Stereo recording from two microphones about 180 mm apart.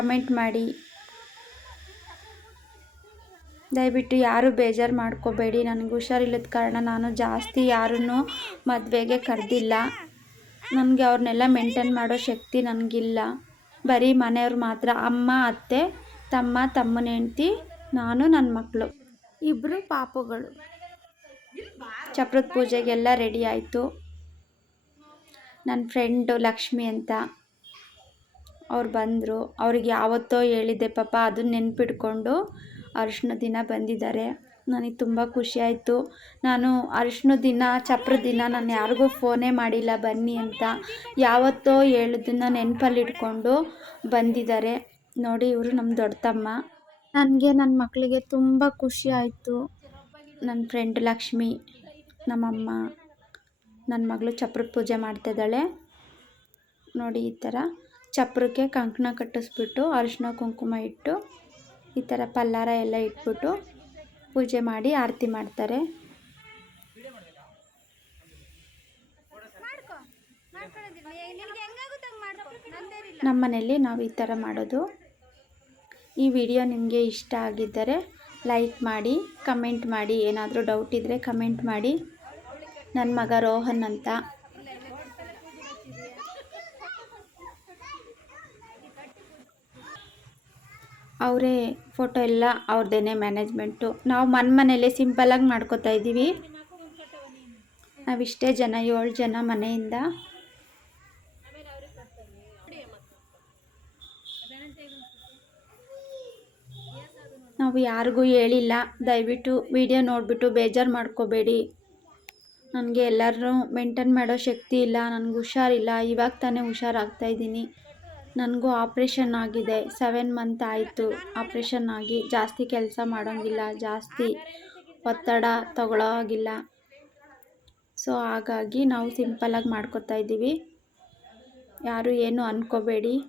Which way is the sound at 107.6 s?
Centre (ahead or behind).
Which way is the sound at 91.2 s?
5° left (ahead or behind).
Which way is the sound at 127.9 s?
Centre (ahead or behind).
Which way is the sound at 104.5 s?
40° right (ahead or behind).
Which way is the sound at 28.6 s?
Centre (ahead or behind).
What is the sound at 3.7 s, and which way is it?
A woman's voice, 5° left (ahead or behind).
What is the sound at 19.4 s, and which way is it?
Speech, 20° left (ahead or behind).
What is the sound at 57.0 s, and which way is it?
Speech, centre (ahead or behind).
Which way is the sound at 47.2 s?
20° left (ahead or behind).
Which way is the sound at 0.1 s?
5° left (ahead or behind).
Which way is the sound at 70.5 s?
5° left (ahead or behind).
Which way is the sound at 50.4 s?
Centre (ahead or behind).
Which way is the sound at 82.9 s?
Centre (ahead or behind).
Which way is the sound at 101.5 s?
35° right (ahead or behind).